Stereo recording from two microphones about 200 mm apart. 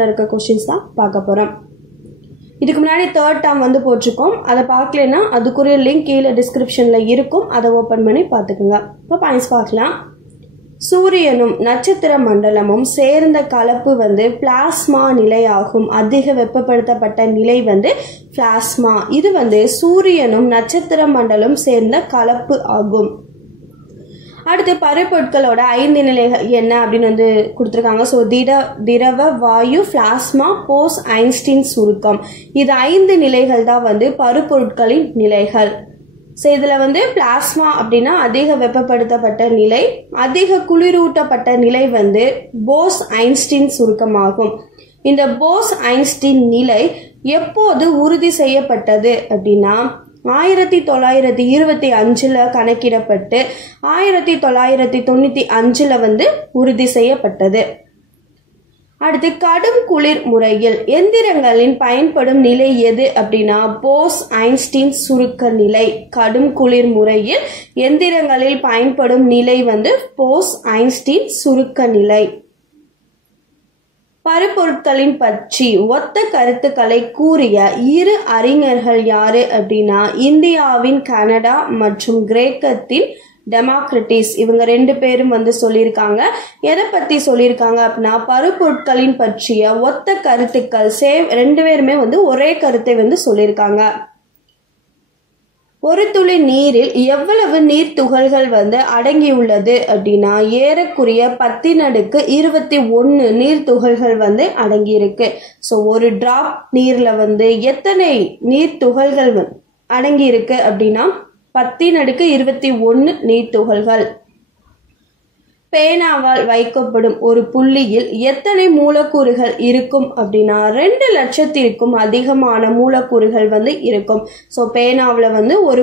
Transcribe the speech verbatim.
இருக்க क्वेश्चंस தான் பார்க்க போறோம். இதுக்கு முன்னாடி third term வந்து போட்டுருக்கோம். அத பார்க்கலனா அதுக்குரிய லிங்க் கீழ டிஸ்கிரிப்ஷன்ல இருக்கும். அத ஓபன் பண்ணி பாத்துக்கங்க. இப்போ பாயிண்ட்ஸ் பார்க்கலாம். சூரியனும் நட்சத்திர மண்டலமும் சேர்ந்த கலப்பு வந்து பிளாஸ்மா நிலையாகும். அதிக வெப்பப்படுத்தப்பட்ட நிலை வந்து பிளாஸ்மா. இது வந்து சூரியனும் நட்சத்திர மண்டலம் சேர்ந்த கலப்பு ஆகும். அடுத்து பருப்பொருட்களோட ஐந்து நிலைகள் என்ன அப்படின்னு வந்து கொடுத்துருக்காங்க. ஸோ திட திரவ வாயு பிளாஸ்மா போஸ் ஐன்ஸ்டீன் சுருக்கம். இது ஐந்து நிலைகள் தான் வந்து பருப்பொருட்களின் நிலைகள். ஸோ இதில் வந்து பிளாஸ்மா அப்படின்னா அதிக வெப்பப்படுத்தப்பட்ட நிலை, அதிக குளிரூட்டப்பட்ட நிலை வந்து போஸ் ஐன்ஸ்டீன் சுருக்கமாகும். இந்த போஸ் ஐன்ஸ்டீன் நிலை எப்போது உறுதி செய்யப்பட்டது அப்படின்னா ஆயிரத்தி தொள்ளாயிரத்தி இருபத்தி அஞ்சுல கணக்கிடப்பட்டு ஆயிரத்தி தொள்ளாயிரத்தி தொண்ணூத்தி அஞ்சுல வந்து உறுதி செய்யப்பட்டது. அடுத்து கடும் குளிர் முறையில் எந்திரங்களின் பயன்படும் நிலை எது அப்படின்னா போஸ் ஐன்ஸ்டீன் சுருக்க நிலை. கடும் குளிர் முறையில் எந்திரங்களில் பயன்படும் நிலை வந்து போஸ் ஐன்ஸ்டீன் சுருக்க நிலை. பருப்பொருட்களின் பற்றி ஒத்த கருத்துக்களை கூறிய இரு அறிஞர்கள் யாரு அப்படின்னா இந்தியாவின் கனடா மற்றும் கிரேக்கத்தின் டெமோக்ரட்டிஸ். இவங்க ரெண்டு பேரும் வந்து சொல்லியிருக்காங்க. எதை பத்தி சொல்லியிருக்காங்க அப்படின்னா பருப்பொருட்களின் பற்றிய ஒத்த கருத்துக்கள். சேம் ரெண்டு பேருமே வந்து ஒரே கருத்தை வந்து சொல்லியிருக்காங்க. ஒரு துளி நீரில் எவ்வளவு நீர் துகள்கள் வந்து அடங்கியுள்ளது அப்படின்னா ஏறக்குறைய பத்தினடுக்கு இருபத்தி ஒன்னு நீர் துகள்கள் வந்து அடங்கி இருக்கு. ஸோ ஒரு டிராப் நீர்ல வந்து எத்தனை நீர் துகள்கள் அடங்கி இருக்கு அப்படின்னா பத்தினடுக்கு இருபத்தி ஒன்னு நீர் துகள்கள். பேனாவால் வைக்கப்படும் ஒரு புள்ளியில் எத்தனை மூலக்கூறுகள் இருக்கும் அப்படின்னா ரெண்டு லட்சத்திற்கும் அதிகமான மூலக்கூறுகள் வந்து இருக்கும். ஸோ பேனாவில் வந்து ஒரு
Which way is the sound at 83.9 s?
45° right (ahead or behind).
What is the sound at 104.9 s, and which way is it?
Speech, 45° right (ahead or behind).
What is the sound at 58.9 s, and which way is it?
A woman's voice, 45° right (ahead or behind).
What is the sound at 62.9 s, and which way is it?
A woman's voice, 45° right (ahead or behind).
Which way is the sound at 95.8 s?
40° right (ahead or behind).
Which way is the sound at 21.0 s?
45° right (ahead or behind).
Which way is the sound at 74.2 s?
45° right (ahead or behind).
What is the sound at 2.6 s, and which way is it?
A woman's voice, 45° right (ahead or behind).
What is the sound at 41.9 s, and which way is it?
A woman's voice, 45° right (ahead or behind).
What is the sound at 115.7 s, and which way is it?
Speech, 45° right (ahead or behind).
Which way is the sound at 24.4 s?
45° right (ahead or behind).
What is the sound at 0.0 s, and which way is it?
A woman's voice, 40° right (ahead or behind).